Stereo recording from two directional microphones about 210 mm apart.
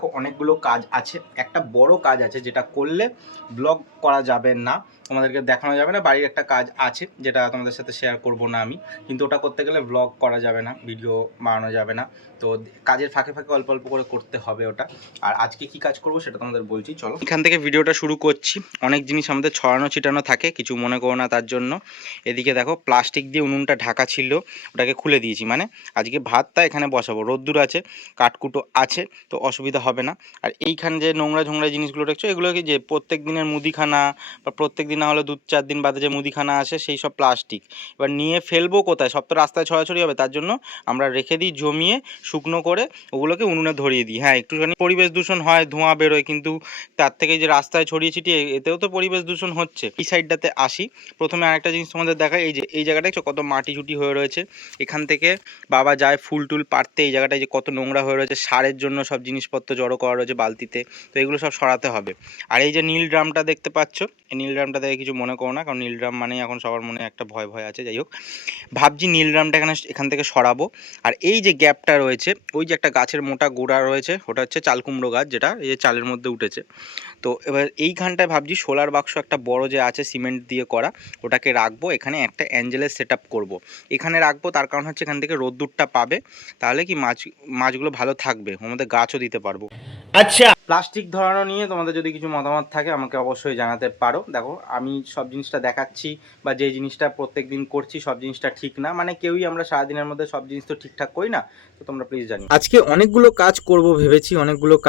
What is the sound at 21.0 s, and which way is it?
Speech, 5° right (ahead or behind).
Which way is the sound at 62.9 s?
5° right (ahead or behind).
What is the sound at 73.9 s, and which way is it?
Speech, centre (ahead or behind).